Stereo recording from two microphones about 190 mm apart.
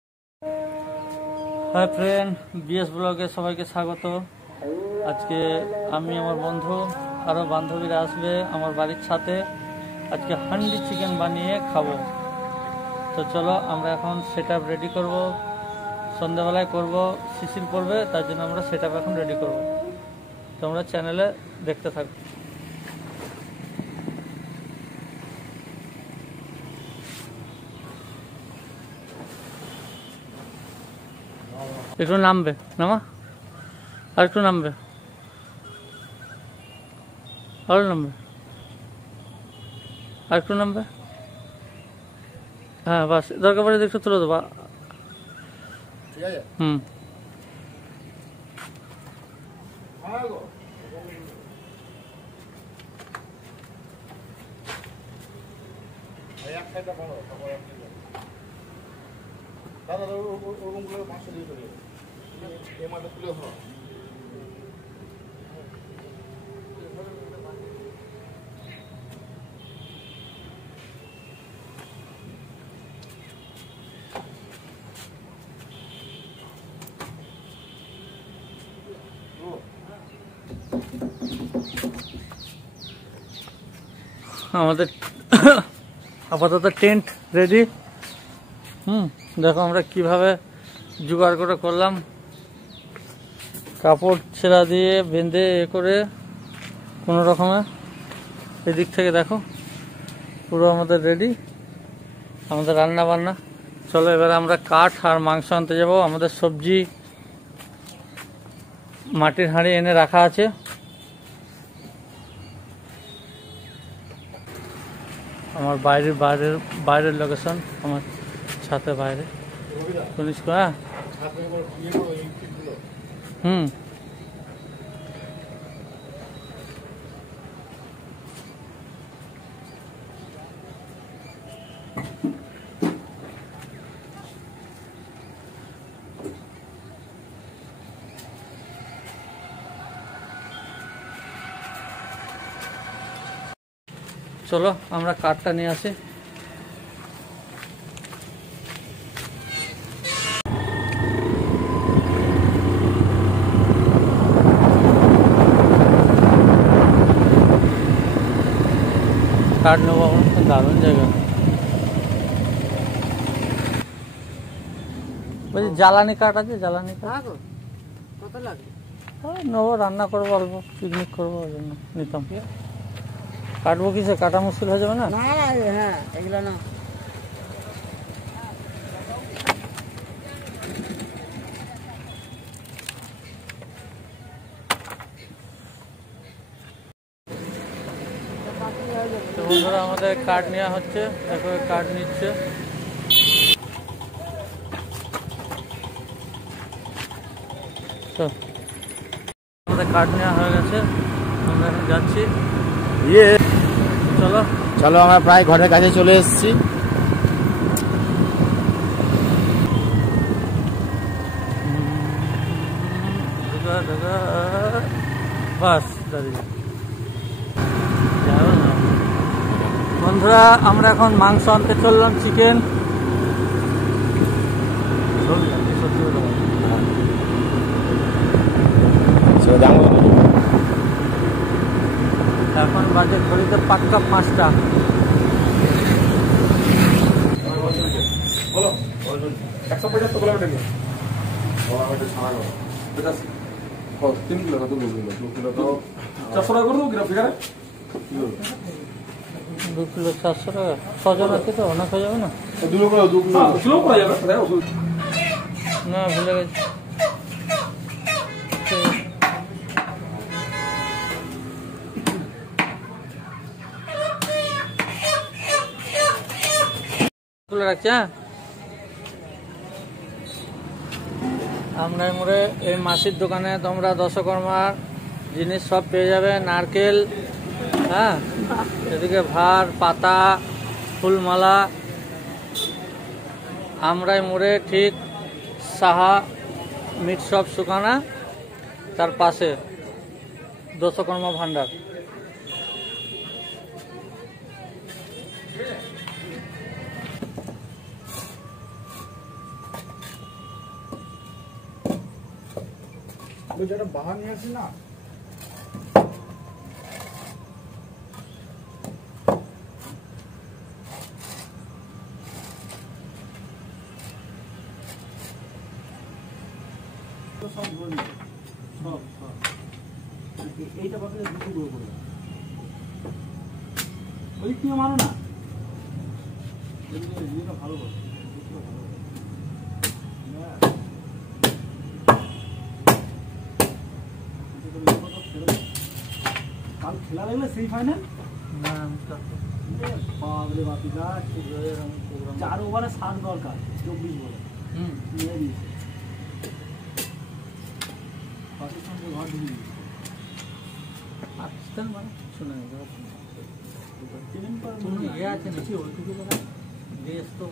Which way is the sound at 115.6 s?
10° left (ahead or behind).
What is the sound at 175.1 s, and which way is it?
Speech, 60° right (ahead or behind).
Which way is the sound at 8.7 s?
5° left (ahead or behind).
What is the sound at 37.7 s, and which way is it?
Speech, 5° left (ahead or behind).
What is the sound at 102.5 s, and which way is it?
Speech, 5° left (ahead or behind).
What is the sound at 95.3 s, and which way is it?
Speech, 5° right (ahead or behind).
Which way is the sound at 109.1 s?
5° left (ahead or behind).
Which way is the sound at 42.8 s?
5° left (ahead or behind).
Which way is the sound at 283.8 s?
Centre (ahead or behind).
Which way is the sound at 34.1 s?
5° left (ahead or behind).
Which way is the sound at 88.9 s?
20° right (ahead or behind).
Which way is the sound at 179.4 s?
Centre (ahead or behind).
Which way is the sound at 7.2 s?
5° left (ahead or behind).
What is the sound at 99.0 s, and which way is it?
Speech, 5° left (ahead or behind).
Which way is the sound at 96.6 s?
10° right (ahead or behind).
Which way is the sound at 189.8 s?
Centre (ahead or behind).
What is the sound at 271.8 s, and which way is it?
Speech, 15° right (ahead or behind).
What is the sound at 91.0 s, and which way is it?
Speech, 5° left (ahead or behind).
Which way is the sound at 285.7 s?
Centre (ahead or behind).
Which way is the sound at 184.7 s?
10° right (ahead or behind).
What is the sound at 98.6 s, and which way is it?
Speech, 15° right (ahead or behind).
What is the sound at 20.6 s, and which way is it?
A man's voice, 5° left (ahead or behind).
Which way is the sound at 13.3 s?
5° left (ahead or behind).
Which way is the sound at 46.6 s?
5° left (ahead or behind).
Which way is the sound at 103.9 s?
10° right (ahead or behind).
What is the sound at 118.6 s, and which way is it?
Speech, centre (ahead or behind).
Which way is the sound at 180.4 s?
65° left (ahead or behind).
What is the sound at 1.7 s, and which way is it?
A man's voice, 10° left (ahead or behind).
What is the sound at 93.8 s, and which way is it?
Speech, 10° left (ahead or behind).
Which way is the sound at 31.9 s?
5° left (ahead or behind).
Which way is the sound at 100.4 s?
15° left (ahead or behind).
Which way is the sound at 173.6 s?
10° left (ahead or behind).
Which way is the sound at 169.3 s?
20° left (ahead or behind).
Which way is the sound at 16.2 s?
5° left (ahead or behind).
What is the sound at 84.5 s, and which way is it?
Speech, centre (ahead or behind).